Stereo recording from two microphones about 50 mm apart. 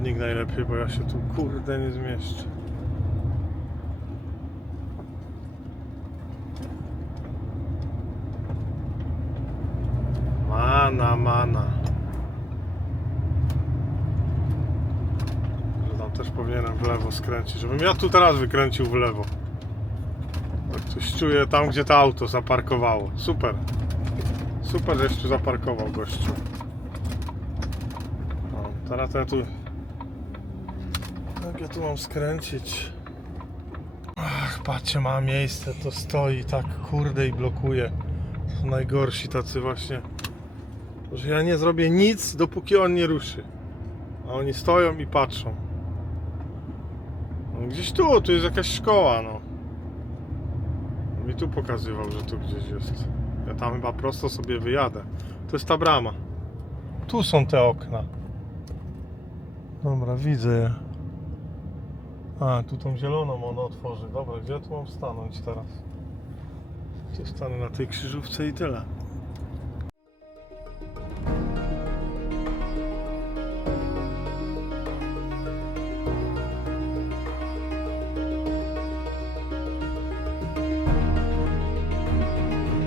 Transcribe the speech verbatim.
Nikt najlepiej, bo ja się tu kurde nie zmieszczę. Mana, mana. Że tam też powinienem w lewo skręcić, żebym ja tu teraz wykręcił w lewo. Tak coś czuję tam, gdzie to auto zaparkowało. Super. Super, że jeszcze zaparkował gościu. No, teraz ja tu... Jak ja tu mam skręcić? Ach, patrzcie, ma miejsce, to stoi tak kurde i blokuje. Są najgorsi tacy właśnie, że ja nie zrobię nic, dopóki on nie ruszy. A oni stoją i patrzą. No, gdzieś tu, tu jest jakaś szkoła, no. Mi tu pokazywał, że tu gdzieś jest. Ja tam chyba prosto sobie wyjadę. To jest ta brama. Tu są te okna. Dobra, widzę je. A, tu tą zieloną on otworzy. Dobra, gdzie ja tu mam stanąć teraz? Tu stanę na tej krzyżówce i tyle.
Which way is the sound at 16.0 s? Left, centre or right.
Left.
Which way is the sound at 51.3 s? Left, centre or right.
Left.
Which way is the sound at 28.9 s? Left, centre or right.
Left.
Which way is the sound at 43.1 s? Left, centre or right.
Left.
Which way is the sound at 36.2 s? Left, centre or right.
Centre.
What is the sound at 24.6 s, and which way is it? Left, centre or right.
Speech, left.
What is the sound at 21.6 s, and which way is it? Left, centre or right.
Speech, centre.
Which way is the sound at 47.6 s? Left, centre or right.
Left.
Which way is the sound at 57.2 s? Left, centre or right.
Centre.